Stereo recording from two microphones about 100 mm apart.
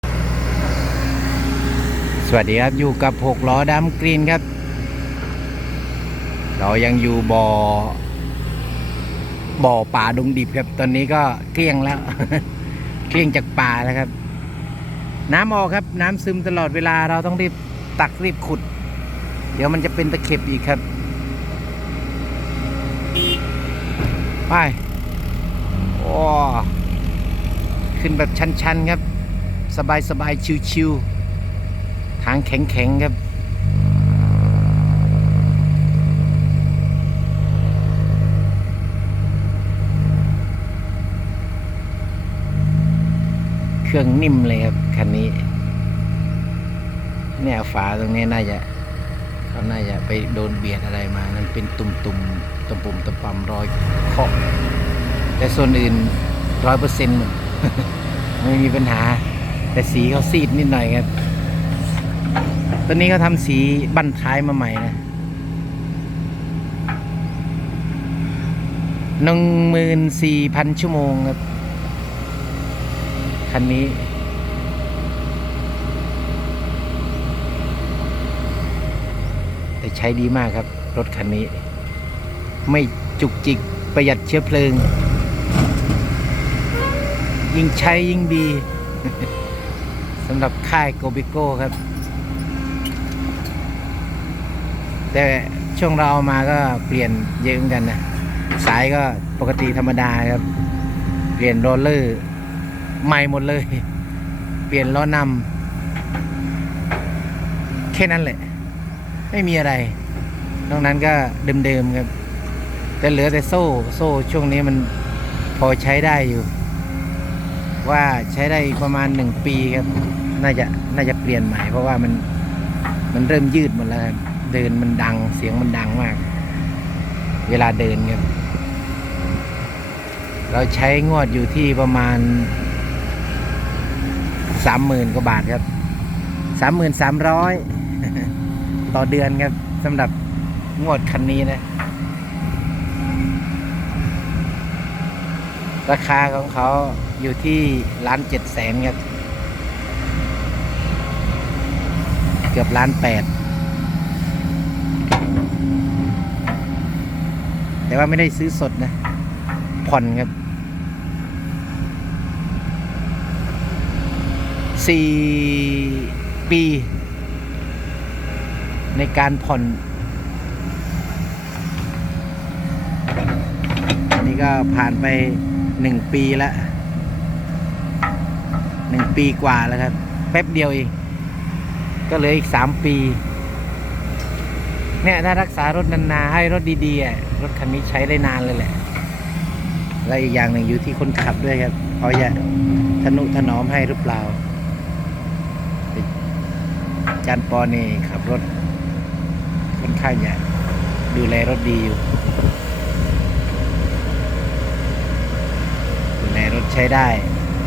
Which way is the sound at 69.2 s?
5° right (ahead or behind).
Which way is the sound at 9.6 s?
30° right (ahead or behind).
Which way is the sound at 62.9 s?
10° left (ahead or behind).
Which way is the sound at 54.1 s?
20° left (ahead or behind).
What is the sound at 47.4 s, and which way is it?
Speech, 5° left (ahead or behind).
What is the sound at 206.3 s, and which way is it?
Vehicle, 5° right (ahead or behind).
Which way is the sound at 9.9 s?
20° right (ahead or behind).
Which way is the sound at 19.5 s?
25° right (ahead or behind).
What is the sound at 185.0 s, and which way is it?
Speech, 15° right (ahead or behind).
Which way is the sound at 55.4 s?
10° left (ahead or behind).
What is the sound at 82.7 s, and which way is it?
Speech, 5° left (ahead or behind).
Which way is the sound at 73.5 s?
10° left (ahead or behind).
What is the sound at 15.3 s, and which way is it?
Speech, 15° right (ahead or behind).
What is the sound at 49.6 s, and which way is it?
Speech, 5° left (ahead or behind).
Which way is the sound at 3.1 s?
Centre (ahead or behind).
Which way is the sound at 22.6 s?
35° right (ahead or behind).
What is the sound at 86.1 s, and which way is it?
Vehicle, 35° right (ahead or behind).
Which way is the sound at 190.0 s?
Centre (ahead or behind).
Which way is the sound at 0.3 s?
5° left (ahead or behind).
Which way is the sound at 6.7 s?
Centre (ahead or behind).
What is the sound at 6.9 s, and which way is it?
Speech, 15° right (ahead or behind).